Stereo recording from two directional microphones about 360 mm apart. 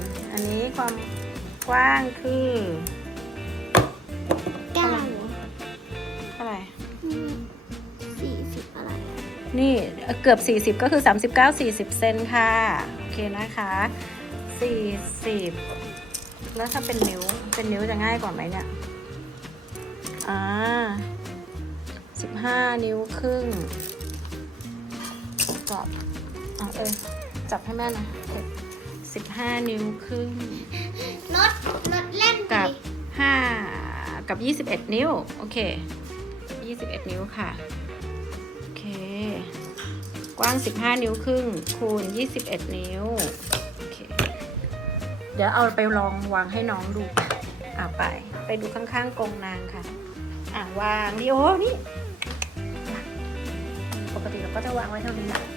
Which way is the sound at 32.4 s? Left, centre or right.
Centre.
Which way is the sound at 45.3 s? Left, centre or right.
Centre.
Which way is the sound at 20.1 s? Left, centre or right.
Centre.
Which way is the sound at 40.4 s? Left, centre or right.
Centre.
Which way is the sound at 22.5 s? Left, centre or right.
Centre.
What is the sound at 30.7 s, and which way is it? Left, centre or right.
Music, centre.